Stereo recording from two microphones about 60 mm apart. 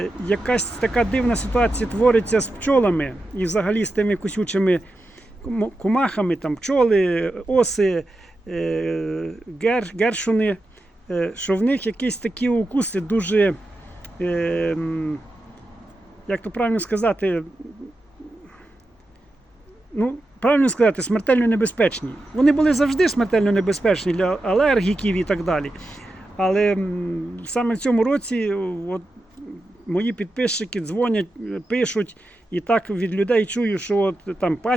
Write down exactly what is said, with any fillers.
Якась така дивна ситуація твориться з пчолами і взагалі з тими кусючими комахами, там пчоли, оси, гер, гершуни, що в них якісь такі укуси дуже, як то правильно сказати, ну, правильно сказати, смертельно небезпечні. Вони були завжди смертельно небезпечні для алергіків і так далі. Але саме в цьому році от, мої підписчики дзвонять, пишуть, і так від людей чую, що от, там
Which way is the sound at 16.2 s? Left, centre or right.
Left.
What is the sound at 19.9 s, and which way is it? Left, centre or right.
Speech, left.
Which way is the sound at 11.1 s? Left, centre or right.
Centre.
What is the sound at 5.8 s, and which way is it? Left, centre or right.
Speech, centre.